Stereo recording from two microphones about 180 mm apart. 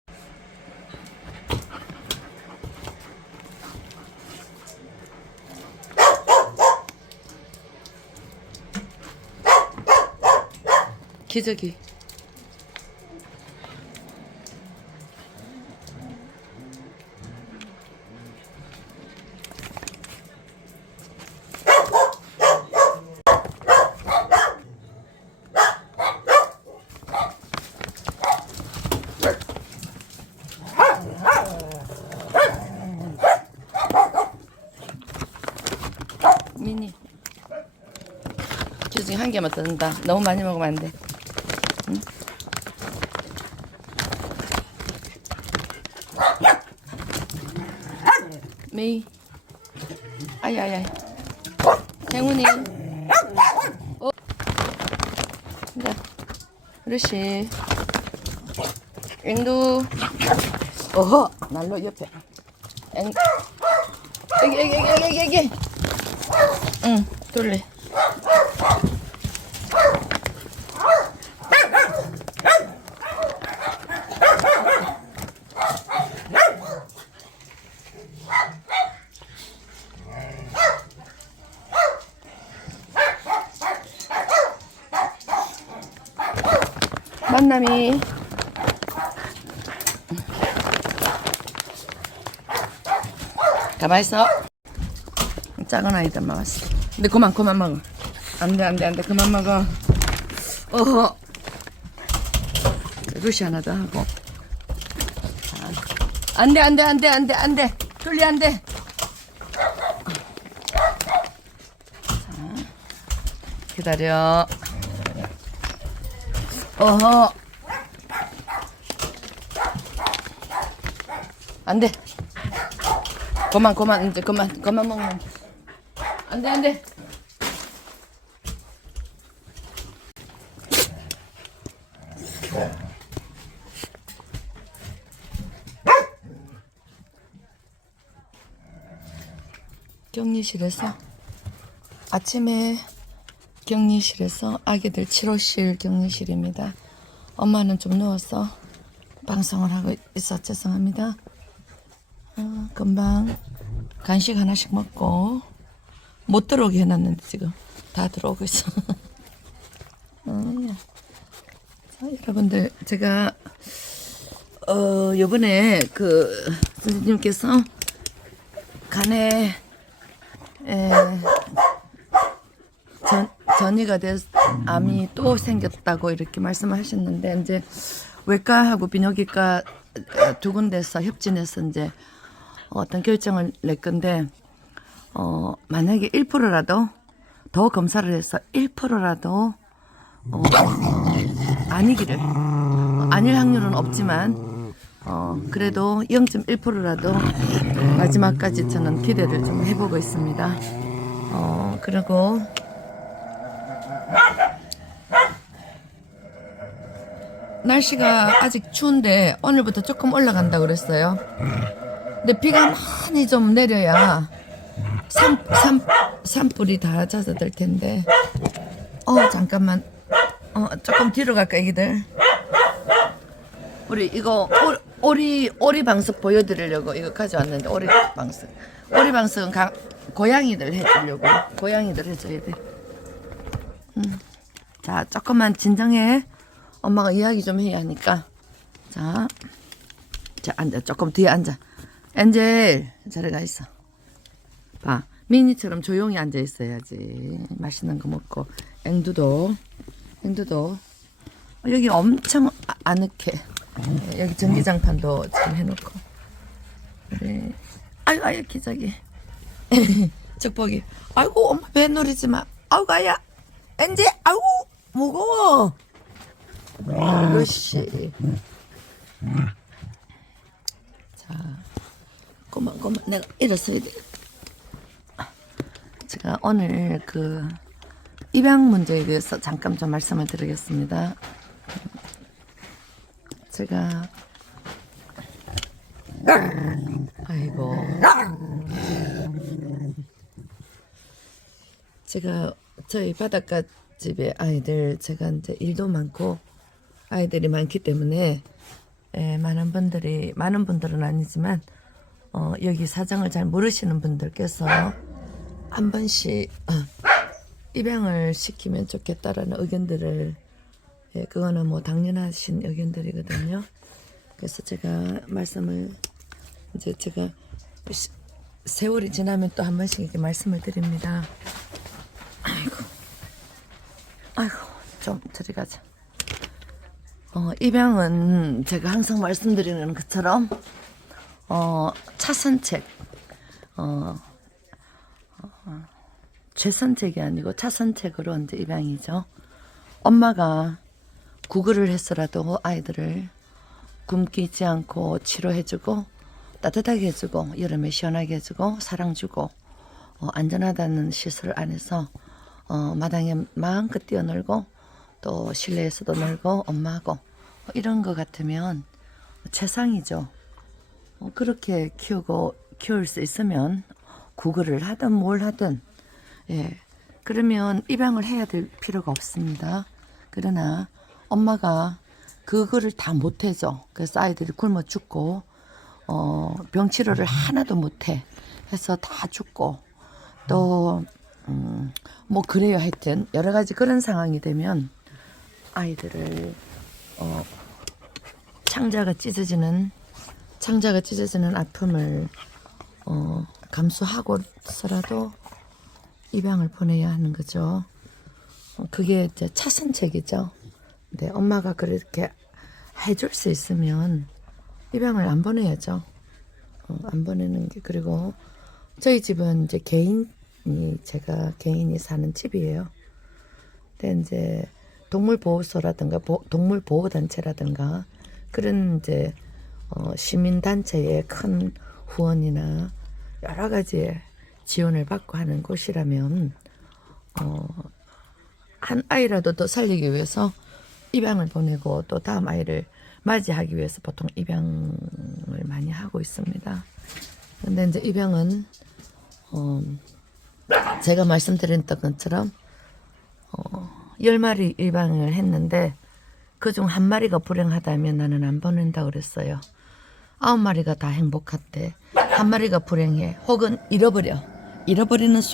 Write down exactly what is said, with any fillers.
기저귀. 미니. 기저귀 한 개만 더 넣는다. 너무 많이 먹으면 안 돼. 응? 메이. 아야야. 행운이. 어. 자, 그렇지. 앵두. 어허, 난로 옆에. 앵. 애기, 애기, 애기, 애기, 애기. 응, 돌래. 만남이. 가만히 있어. 작은 아이들만 왔어. 근데 그만 그만 먹어. 안돼 안돼 안돼 그만 먹어. 어허. 루시 하나 더 하고. 안돼 안돼 안돼 안돼 안돼. 둘리 안돼. 기다려. 어허. 안돼. 그만 그만 이제 그만 그만 먹는. 안돼 안돼. 격리실에서 아침에 격리실에서 아기들 치료실 격리실입니다. 엄마는 좀 누워서 방송을 하고 있어 죄송합니다. 어, 금방 간식 하나씩 먹고 못 들어오게 해놨는데 지금 다 들어오고 있어. 어, 자, 여러분들 제가 어, 요번에 그 선생님께서 간에 에, 전, 전이가 돼서 암이 또 생겼다고 이렇게 말씀하셨는데 이제 외과하고 비뇨기과 두 군데서 협진해서 이제 어떤 결정을 낼 건데 어, 만약에 일 퍼센트라도 더 검사를 해서 일 퍼센트라도 어, 아니기를 아닐 확률은 없지만 어, 그래도 영 점 일 퍼센트라도 마지막까지 저는 기대를 좀 해보고 있습니다. 어, 그리고 날씨가 아직 추운데 오늘부터 조금 올라간다고 그랬어요. 근데 비가 많이 좀 내려야 산, 산, 산불이 다 젖어들 텐데. 어, 잠깐만. 어, 조금 뒤로 갈까, 애기들? 우리 이거 오, 오리, 오리 방석 보여드리려고 이거 가져왔는데, 오리 방석. 오리 방석은 가, 고양이들 해주려고. 고양이들 해줘야 돼. 음. 자, 조금만 진정해. 엄마가 이야기 좀 해야 하니까. 자, 자, 앉아. 조금 뒤에 앉아. 엔젤, 저리 가 있어. 봐, 미니처럼 조용히 앉아 있어야지. 맛있는 거 먹고. 앵두도 앵두도 여기 엄청 아, 아늑해. 여기 전기장판도 잘 해놓고. 그래. 아유 아유 기저귀. 적보기. 아이고 엄마 배 노리지 마. 아이고 아야. 엔지 아이고 무거워. 그렇지. 자, 고만 고만 내가 일어서야 돼. 제가 오늘 그 입양 문제에 대해서 잠깐 좀 말씀을 드리겠습니다. 제가 아이고 제가 저희 바닷가 집에 아이들 제가 이제 일도 많고 아이들이 많기 때문에 에, 많은 분들이 많은 분들은 아니지만 어, 여기 사정을 잘 모르시는 분들께서 한 번씩 어, 입양을 시키면 좋겠다라는 의견들을 예, 그거는 뭐 당연하신 의견들이거든요. 그래서 제가 말씀을 이제 제가 시, 세월이 지나면 또 한 번씩 이렇게 말씀을 드립니다. 아이고, 아이고, 좀 저리 가자. 어, 입양은 제가 항상 말씀드리는 것처럼 어, 차선책, 어, 어, 최선책이 아니고 차선책으로 이제 입양이죠. 엄마가 구글을 해서라도 아이들을 굶기지 않고 치료해주고 따뜻하게 해주고 여름에 시원하게 해주고 사랑 주고 어, 안전하다는 시설 안에서 어, 마당에 마음껏 뛰어놀고 또 실내에서도 놀고 엄마하고 어, 이런 거 같으면 최상이죠. 어, 그렇게 키우고 키울 수 있으면 구글을 하든 뭘 하든 예, 그러면 입양을 해야 될 필요가 없습니다. 그러나 엄마가 그거를 다 못해줘. 그래서 아이들이 굶어 죽고 어, 병치료를 하나도 못해 해서 다 죽고 또 음, 뭐 그래요. 하여튼 여러 가지 그런 상황이 되면 아이들을 어, 창자가 찢어지는 창자가 찢어지는 아픔을 어, 감수하고서라도 입양을 보내야 하는 거죠. 어, 그게 이제 차선책이죠. 네, 엄마가 그렇게 해줄 수 있으면 입양을 안 보내야죠. 어, 안 보내는 게. 그리고 저희 집은 이제 개인이 제가 개인이 사는 집이에요. 근데 이제 동물보호소라든가 보, 동물보호단체라든가 그런 이제 어, 시민단체의 큰 후원이나 여러 가지 지원을 받고 하는 곳이라면 어, 한 아이라도 더 살리기 위해서 입양을 보내고 또 다음 아이를 맞이하기 위해서 보통 입양을 많이 하고 있습니다. 근데 이제 입양은 어, 제가 말씀드렸던 것처럼 어, 열 마리 입양을 했는데 그중 한 마리가 불행하다면 나는 안 보낸다 그랬어요. 아홉 마리가 다 행복한데 한 마리가 불행해 혹은 잃어버려 잃어버리는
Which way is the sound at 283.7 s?
Centre (ahead or behind).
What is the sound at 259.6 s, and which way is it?
A woman's voice, 30° left (ahead or behind).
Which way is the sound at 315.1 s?
10° right (ahead or behind).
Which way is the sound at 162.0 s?
30° left (ahead or behind).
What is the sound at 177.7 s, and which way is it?
Speech, 15° left (ahead or behind).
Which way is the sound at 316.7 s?
30° right (ahead or behind).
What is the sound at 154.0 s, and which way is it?
Speech, 30° left (ahead or behind).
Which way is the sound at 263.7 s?
15° left (ahead or behind).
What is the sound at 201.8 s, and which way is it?
Speech, 5° left (ahead or behind).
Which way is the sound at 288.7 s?
65° left (ahead or behind).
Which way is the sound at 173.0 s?
10° left (ahead or behind).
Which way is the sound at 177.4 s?
35° left (ahead or behind).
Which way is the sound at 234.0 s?
5° left (ahead or behind).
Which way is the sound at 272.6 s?
25° right (ahead or behind).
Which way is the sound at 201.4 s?
10° right (ahead or behind).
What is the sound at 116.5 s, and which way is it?
Speech, 10° left (ahead or behind).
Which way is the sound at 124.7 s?
5° left (ahead or behind).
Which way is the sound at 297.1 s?
30° left (ahead or behind).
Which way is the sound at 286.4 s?
60° left (ahead or behind).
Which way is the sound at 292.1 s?
30° left (ahead or behind).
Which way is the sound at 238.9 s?
Centre (ahead or behind).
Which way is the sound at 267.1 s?
20° left (ahead or behind).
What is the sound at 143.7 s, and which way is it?
Speech, 35° left (ahead or behind).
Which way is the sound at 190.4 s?
30° left (ahead or behind).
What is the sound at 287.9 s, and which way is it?
Dog, 70° left (ahead or behind).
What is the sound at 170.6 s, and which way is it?
Speech, 15° left (ahead or behind).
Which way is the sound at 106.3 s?
25° right (ahead or behind).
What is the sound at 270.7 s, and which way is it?
Chewing, 20° right (ahead or behind).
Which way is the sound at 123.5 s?
15° left (ahead or behind).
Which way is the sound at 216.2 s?
30° left (ahead or behind).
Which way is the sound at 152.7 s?
20° left (ahead or behind).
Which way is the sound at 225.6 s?
10° right (ahead or behind).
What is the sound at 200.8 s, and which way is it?
Dog, 40° left (ahead or behind).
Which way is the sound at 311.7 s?
10° left (ahead or behind).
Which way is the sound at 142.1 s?
20° left (ahead or behind).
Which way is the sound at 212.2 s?
25° left (ahead or behind).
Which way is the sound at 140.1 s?
25° left (ahead or behind).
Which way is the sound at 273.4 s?
25° right (ahead or behind).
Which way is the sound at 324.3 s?
10° right (ahead or behind).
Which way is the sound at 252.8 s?
15° right (ahead or behind).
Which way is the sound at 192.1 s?
10° left (ahead or behind).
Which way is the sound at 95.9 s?
15° right (ahead or behind).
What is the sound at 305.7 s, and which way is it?
Speech, 20° left (ahead or behind).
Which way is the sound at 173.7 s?
Centre (ahead or behind).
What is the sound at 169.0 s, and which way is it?
Speech, centre (ahead or behind).